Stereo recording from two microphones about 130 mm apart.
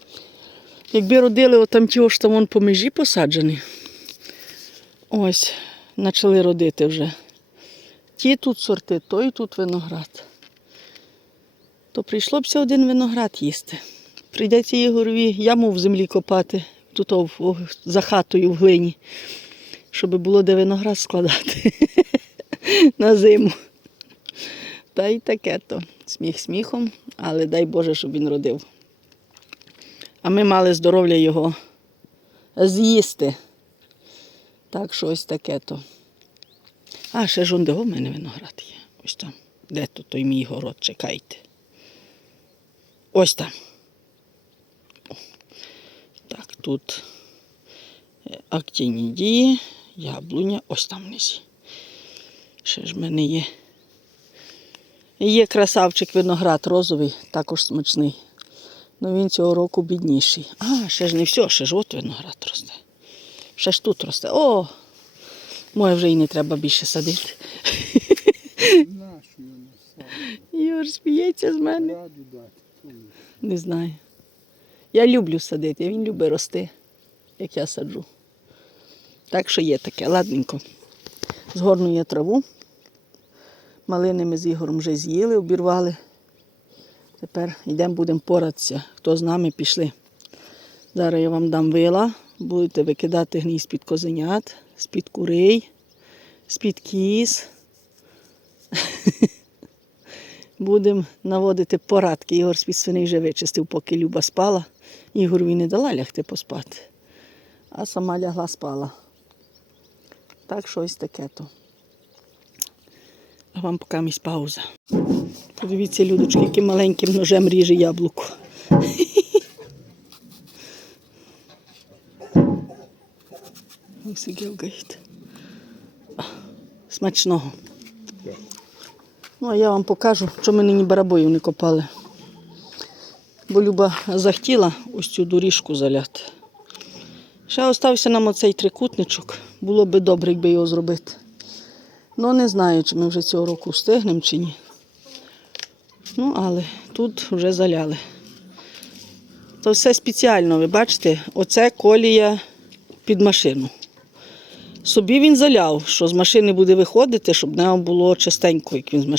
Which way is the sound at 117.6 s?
5° right (ahead or behind).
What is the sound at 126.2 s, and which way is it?
Speech, centre (ahead or behind).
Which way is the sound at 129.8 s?
35° right (ahead or behind).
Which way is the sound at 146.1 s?
15° right (ahead or behind).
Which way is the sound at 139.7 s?
20° right (ahead or behind).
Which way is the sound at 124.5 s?
Centre (ahead or behind).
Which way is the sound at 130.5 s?
5° right (ahead or behind).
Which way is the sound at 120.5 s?
Centre (ahead or behind).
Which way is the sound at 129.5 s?
15° right (ahead or behind).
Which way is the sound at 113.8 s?
15° right (ahead or behind).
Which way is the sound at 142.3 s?
20° right (ahead or behind).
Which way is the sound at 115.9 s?
5° right (ahead or behind).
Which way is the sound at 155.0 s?
10° right (ahead or behind).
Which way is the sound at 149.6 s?
15° right (ahead or behind).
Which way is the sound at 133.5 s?
15° right (ahead or behind).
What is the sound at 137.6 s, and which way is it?
Speech, 10° right (ahead or behind).